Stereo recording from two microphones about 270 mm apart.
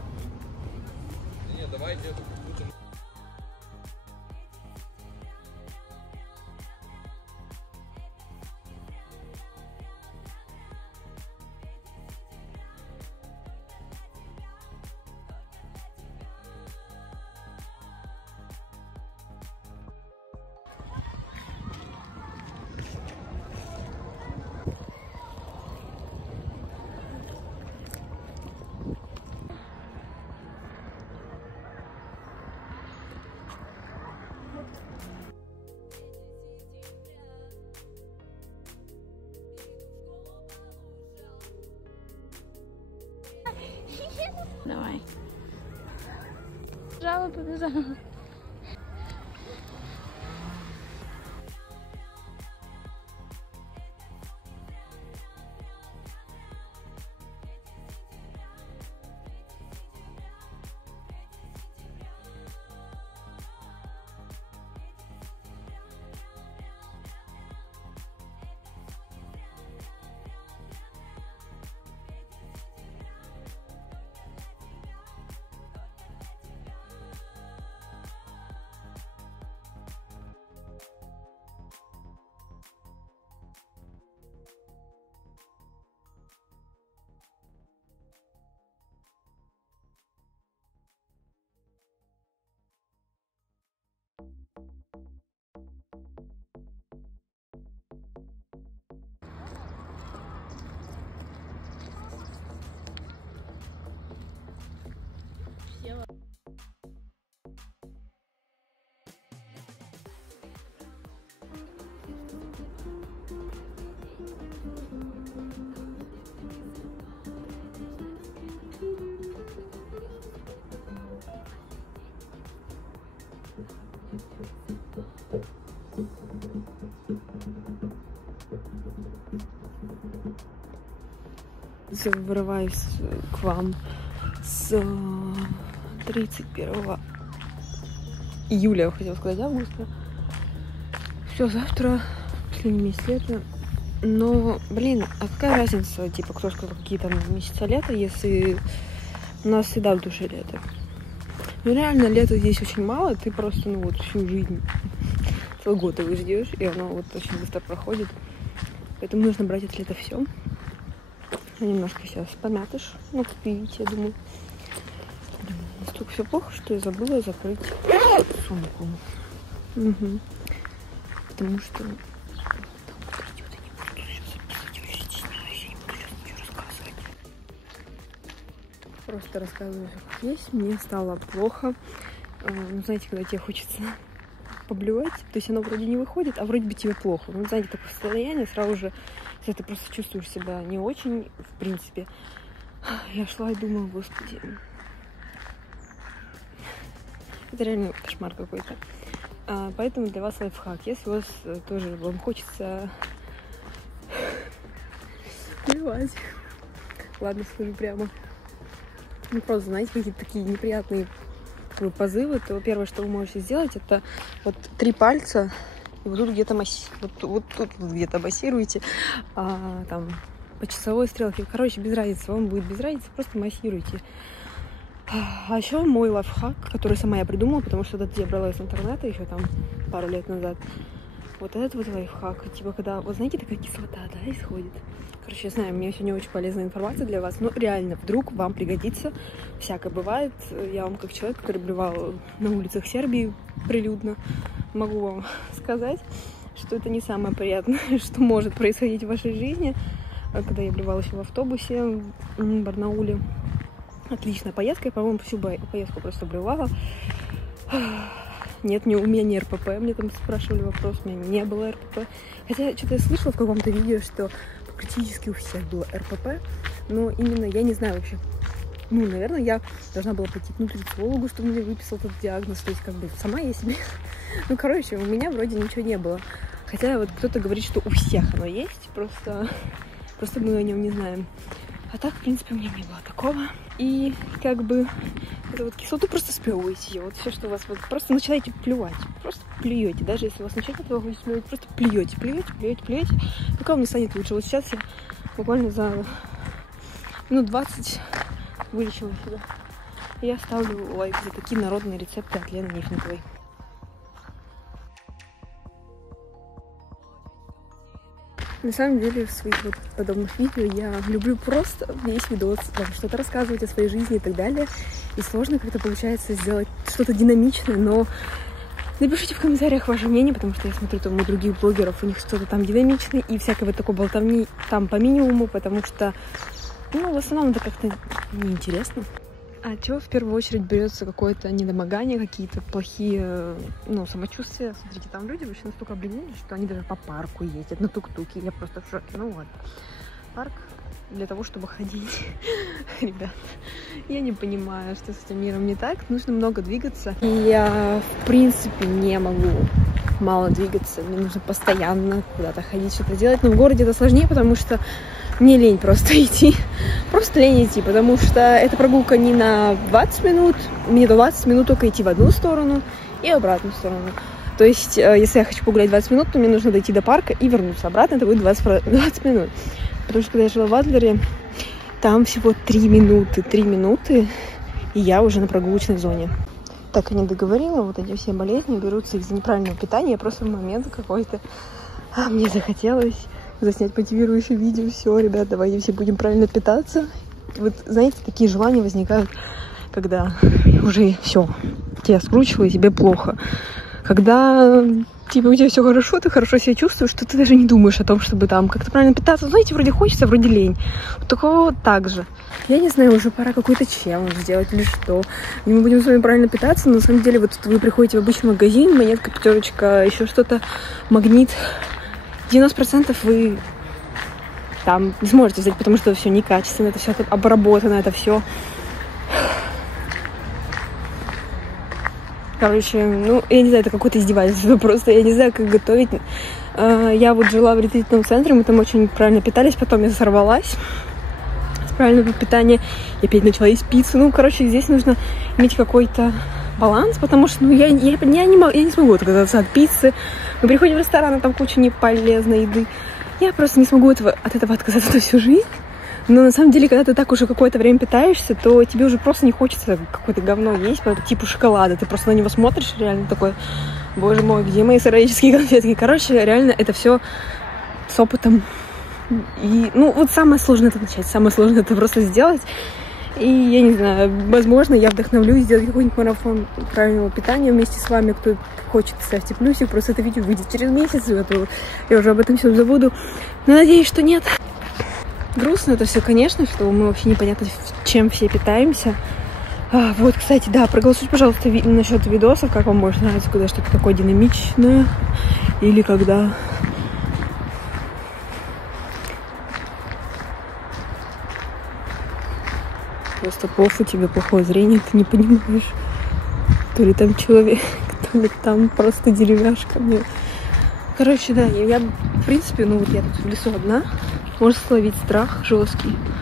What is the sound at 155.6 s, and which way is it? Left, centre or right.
Speech, centre.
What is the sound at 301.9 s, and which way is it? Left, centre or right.
Speech, centre.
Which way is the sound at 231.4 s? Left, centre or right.
Centre.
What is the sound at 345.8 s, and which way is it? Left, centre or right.
A woman's voice, centre.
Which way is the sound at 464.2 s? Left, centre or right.
Centre.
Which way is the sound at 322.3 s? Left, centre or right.
Centre.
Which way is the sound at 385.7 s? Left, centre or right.
Centre.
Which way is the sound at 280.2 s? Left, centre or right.
Centre.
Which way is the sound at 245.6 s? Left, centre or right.
Centre.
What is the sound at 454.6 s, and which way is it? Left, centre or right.
Speech, centre.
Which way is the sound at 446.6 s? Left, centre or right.
Centre.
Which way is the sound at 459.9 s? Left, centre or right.
Centre.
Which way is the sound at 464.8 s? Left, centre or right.
Centre.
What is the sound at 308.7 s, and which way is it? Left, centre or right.
Speech, centre.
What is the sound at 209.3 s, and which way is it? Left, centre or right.
Speech, centre.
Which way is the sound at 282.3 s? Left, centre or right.
Centre.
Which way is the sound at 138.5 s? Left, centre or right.
Centre.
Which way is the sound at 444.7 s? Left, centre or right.
Right.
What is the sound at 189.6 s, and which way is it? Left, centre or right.
Speech, right.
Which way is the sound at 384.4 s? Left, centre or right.
Centre.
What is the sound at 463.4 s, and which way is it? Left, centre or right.
Speech, right.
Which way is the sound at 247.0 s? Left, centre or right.
Centre.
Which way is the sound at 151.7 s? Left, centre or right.
Centre.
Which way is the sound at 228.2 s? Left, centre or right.
Centre.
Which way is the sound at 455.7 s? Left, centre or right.
Right.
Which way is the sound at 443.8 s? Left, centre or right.
Centre.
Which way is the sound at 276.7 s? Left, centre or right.
Centre.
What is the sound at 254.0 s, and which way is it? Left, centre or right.
Speech, centre.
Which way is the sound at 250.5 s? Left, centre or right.
Centre.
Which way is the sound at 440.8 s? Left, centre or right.
Centre.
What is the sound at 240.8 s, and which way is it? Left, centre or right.
Speech, centre.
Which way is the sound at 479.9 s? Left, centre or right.
Centre.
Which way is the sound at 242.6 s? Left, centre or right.
Centre.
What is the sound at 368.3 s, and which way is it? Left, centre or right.
A woman's voice, centre.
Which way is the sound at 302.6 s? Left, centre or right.
Centre.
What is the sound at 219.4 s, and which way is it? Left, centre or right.
Speech, centre.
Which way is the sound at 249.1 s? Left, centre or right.
Right.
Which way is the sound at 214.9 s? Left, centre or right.
Centre.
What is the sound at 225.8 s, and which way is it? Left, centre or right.
Speech, centre.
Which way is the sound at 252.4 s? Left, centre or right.
Centre.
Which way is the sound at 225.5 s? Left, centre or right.
Centre.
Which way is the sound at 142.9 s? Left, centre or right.
Centre.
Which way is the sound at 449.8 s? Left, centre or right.
Centre.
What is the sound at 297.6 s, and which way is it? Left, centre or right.
Speech, centre.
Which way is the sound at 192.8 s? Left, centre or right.
Centre.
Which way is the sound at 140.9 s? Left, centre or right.
Centre.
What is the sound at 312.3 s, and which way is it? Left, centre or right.
Speech, centre.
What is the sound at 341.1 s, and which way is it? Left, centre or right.
Speech, centre.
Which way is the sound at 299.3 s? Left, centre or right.
Centre.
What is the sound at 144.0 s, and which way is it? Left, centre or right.
Speech, centre.